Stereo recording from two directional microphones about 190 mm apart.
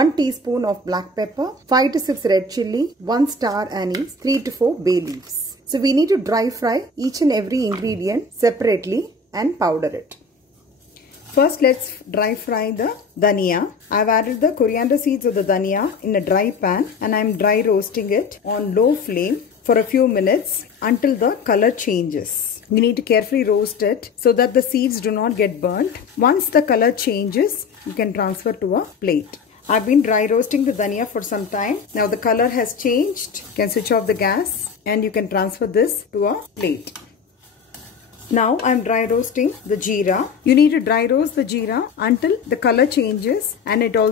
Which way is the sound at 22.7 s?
55° left (ahead or behind).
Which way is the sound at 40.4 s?
60° left (ahead or behind).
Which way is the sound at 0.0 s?
20° right (ahead or behind).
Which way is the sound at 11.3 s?
55° left (ahead or behind).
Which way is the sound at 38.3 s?
40° left (ahead or behind).